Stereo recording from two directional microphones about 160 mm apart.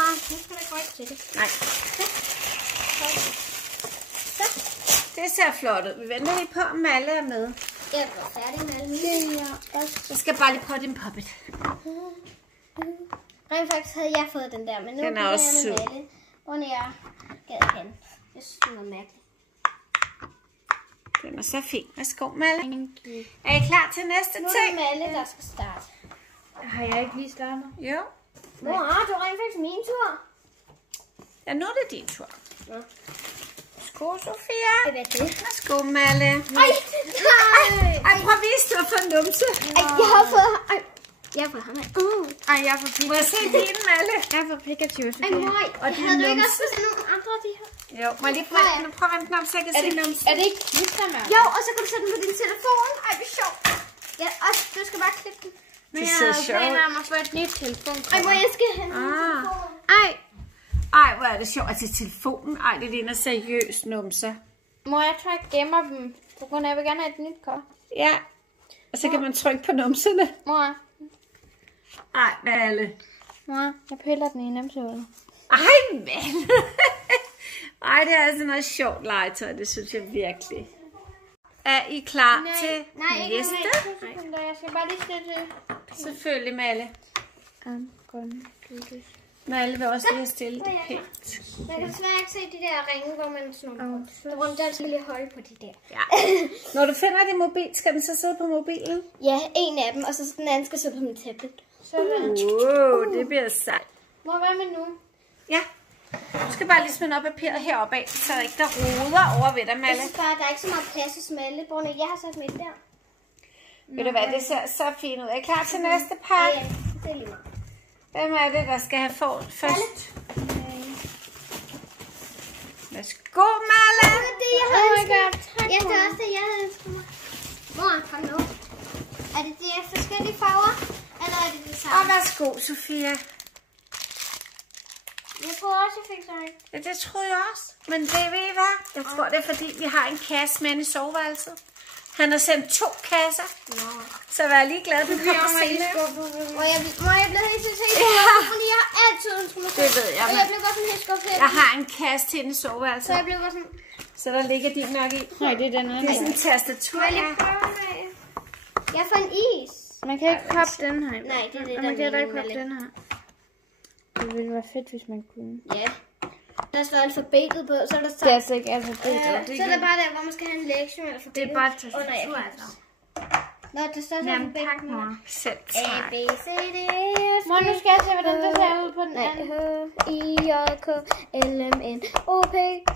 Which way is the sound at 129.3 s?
15° left (ahead or behind).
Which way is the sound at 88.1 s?
15° left (ahead or behind).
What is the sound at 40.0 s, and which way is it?
A child's voice, 35° left (ahead or behind).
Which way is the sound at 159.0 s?
60° left (ahead or behind).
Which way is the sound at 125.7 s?
60° left (ahead or behind).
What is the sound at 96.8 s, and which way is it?
A woman's voice, 15° right (ahead or behind).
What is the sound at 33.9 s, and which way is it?
A child's voice, 15° left (ahead or behind).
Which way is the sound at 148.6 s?
25° left (ahead or behind).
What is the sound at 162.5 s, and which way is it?
A woman's voice, centre (ahead or behind).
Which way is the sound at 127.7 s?
25° left (ahead or behind).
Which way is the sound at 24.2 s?
Centre (ahead or behind).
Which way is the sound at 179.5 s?
20° left (ahead or behind).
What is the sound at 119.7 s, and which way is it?
A child's voice, 15° left (ahead or behind).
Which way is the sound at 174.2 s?
15° right (ahead or behind).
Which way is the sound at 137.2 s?
10° left (ahead or behind).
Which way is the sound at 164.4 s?
20° left (ahead or behind).